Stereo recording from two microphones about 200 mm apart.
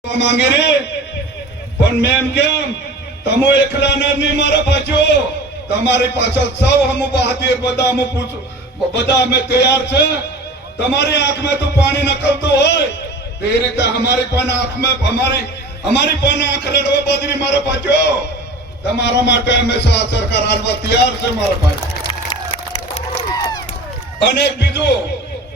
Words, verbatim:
માંગે રે પણ મેં કેમ તમો એકલા નહીં મારા પાછો તમારી પાછળ સૌ હમ બહાદુર બધા હમ પૂછું બધા અમે તૈયાર છે તમારી આંખ में तो पानी निकलतो હોય તે રીતે हमारी પણ આંખ में हमारी हमारी પણ આંખ રડવા બદરી મારા પાછો તમારા માટે હંમેશા સરકાર હાલવા તૈયાર છે મારા ભાઈ અને બીજું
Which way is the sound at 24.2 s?
55° left (ahead or behind).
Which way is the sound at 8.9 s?
60° left (ahead or behind).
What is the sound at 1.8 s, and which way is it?
Speech, 60° left (ahead or behind).